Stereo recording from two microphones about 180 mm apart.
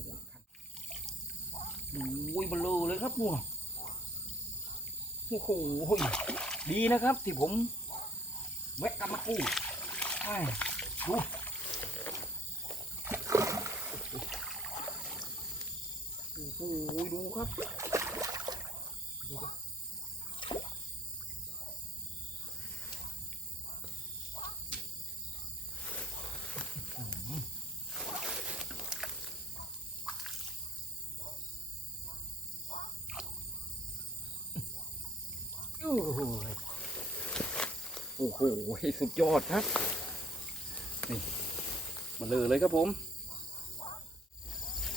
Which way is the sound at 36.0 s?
Centre (ahead or behind).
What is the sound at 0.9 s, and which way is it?
Water, 5° left (ahead or behind).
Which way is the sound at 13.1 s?
15° right (ahead or behind).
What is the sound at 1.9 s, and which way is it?
Speech, 10° left (ahead or behind).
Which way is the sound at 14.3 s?
Centre (ahead or behind).